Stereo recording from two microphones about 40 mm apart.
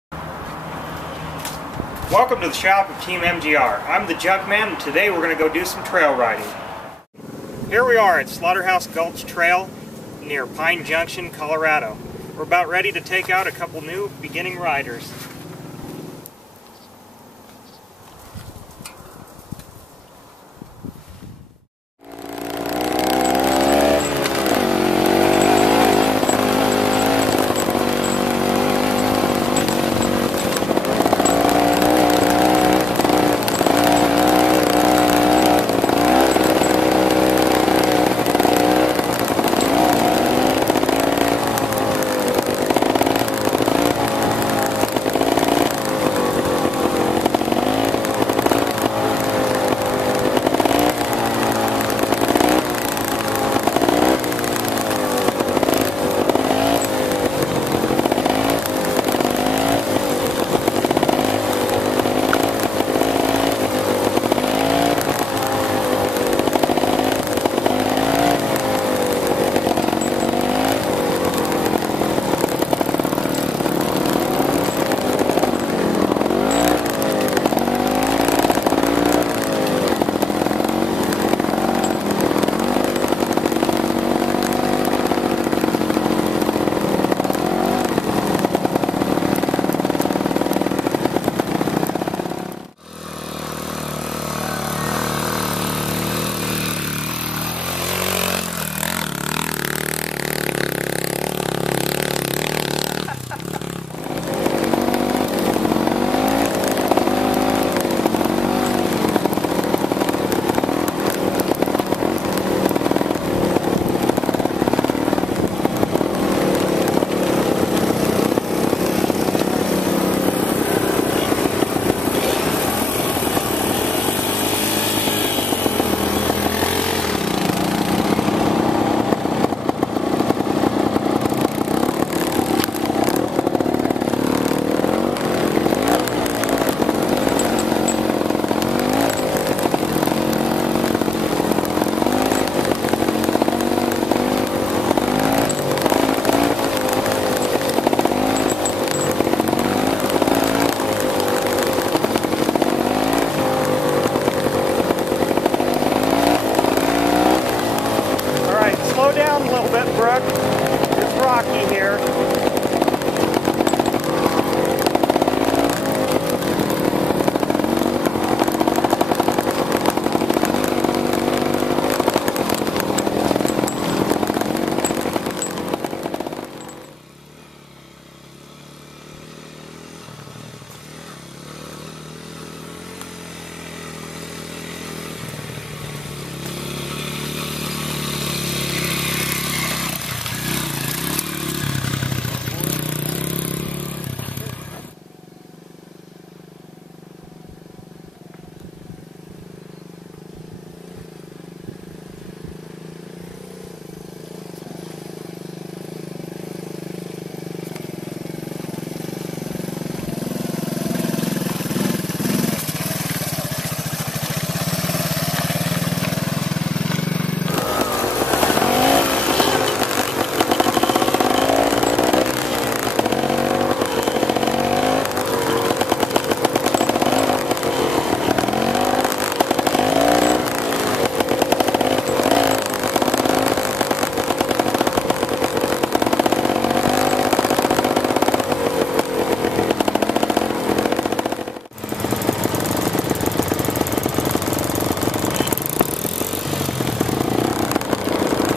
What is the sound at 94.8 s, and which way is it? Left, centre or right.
Vehicle, centre.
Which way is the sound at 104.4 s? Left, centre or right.
Centre.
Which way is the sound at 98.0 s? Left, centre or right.
Centre.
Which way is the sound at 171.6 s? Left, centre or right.
Right.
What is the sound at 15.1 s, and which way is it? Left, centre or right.
Vehicle, centre.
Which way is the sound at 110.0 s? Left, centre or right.
Centre.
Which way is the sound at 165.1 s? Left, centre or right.
Right.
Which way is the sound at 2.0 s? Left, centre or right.
Centre.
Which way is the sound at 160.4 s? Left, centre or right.
Centre.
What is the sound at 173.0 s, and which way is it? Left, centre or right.
Chainsaw, centre.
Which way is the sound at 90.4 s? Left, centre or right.
Centre.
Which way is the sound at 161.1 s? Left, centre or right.
Right.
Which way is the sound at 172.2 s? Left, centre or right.
Centre.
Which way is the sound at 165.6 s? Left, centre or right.
Centre.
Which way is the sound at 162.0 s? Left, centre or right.
Centre.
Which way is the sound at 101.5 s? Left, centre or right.
Centre.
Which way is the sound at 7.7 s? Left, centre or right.
Centre.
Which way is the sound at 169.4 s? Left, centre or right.
Centre.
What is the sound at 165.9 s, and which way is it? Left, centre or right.
Chainsaw, right.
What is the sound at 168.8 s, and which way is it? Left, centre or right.
Vehicle, right.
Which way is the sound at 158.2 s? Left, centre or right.
Right.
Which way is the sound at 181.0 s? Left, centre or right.
Centre.